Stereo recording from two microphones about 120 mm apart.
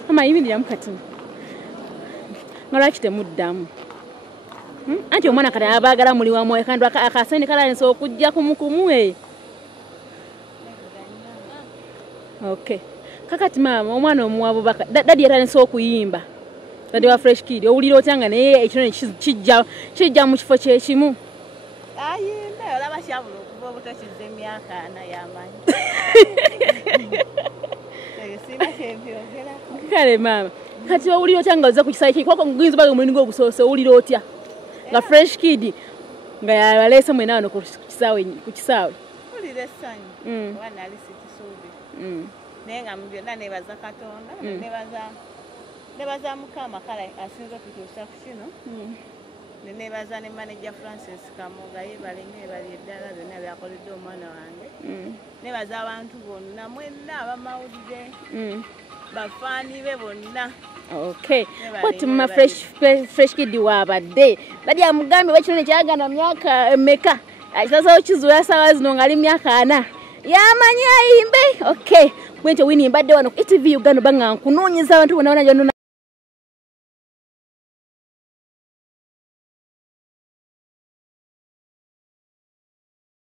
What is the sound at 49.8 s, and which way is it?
Speech, centre (ahead or behind).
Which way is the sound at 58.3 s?
15° right (ahead or behind).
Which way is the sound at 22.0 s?
Centre (ahead or behind).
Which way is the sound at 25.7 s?
20° right (ahead or behind).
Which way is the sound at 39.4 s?
Centre (ahead or behind).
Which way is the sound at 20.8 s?
15° right (ahead or behind).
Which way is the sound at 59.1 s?
5° right (ahead or behind).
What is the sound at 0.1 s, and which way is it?
A woman's voice, 20° right (ahead or behind).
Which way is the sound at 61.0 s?
20° right (ahead or behind).